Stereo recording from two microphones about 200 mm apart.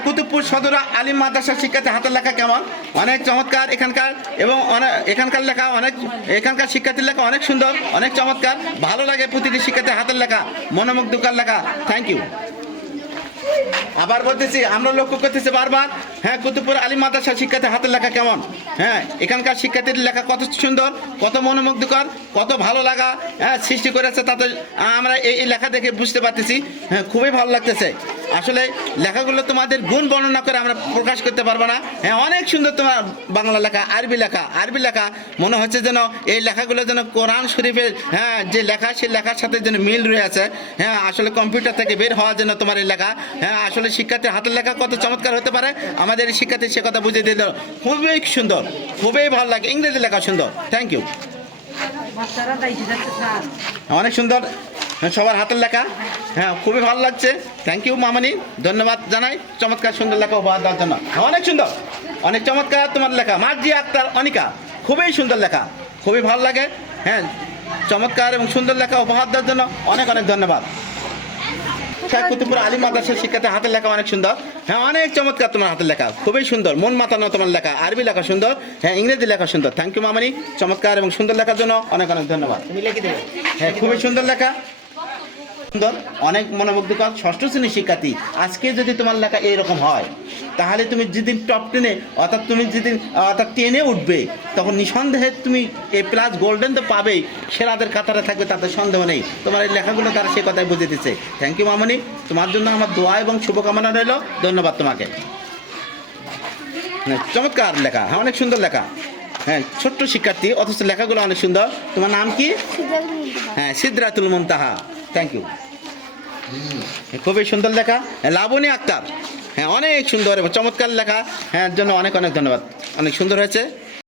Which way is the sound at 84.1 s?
50° left (ahead or behind).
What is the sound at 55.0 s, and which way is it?
A man's voice, 55° left (ahead or behind).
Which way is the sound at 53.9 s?
90° left.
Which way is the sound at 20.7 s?
65° left (ahead or behind).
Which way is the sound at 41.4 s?
60° left (ahead or behind).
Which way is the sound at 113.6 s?
55° left (ahead or behind).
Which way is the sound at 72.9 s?
70° left (ahead or behind).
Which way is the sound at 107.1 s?
55° left (ahead or behind).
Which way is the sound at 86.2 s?
70° left (ahead or behind).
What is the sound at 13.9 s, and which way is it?
A man's voice, 50° left (ahead or behind).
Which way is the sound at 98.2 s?
50° left (ahead or behind).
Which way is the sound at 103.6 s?
60° left (ahead or behind).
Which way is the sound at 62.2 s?
60° left (ahead or behind).